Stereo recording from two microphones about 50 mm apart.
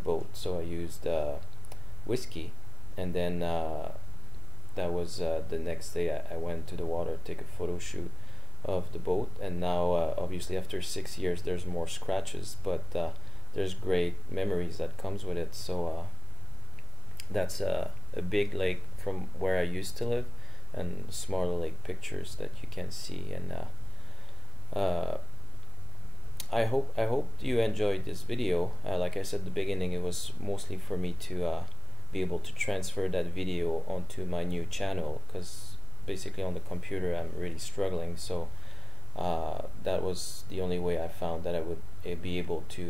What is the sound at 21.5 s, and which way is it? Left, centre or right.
Speech, centre.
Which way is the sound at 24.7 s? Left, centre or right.
Centre.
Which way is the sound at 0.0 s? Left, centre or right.
Centre.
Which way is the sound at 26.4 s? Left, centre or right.
Centre.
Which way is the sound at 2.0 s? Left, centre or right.
Centre.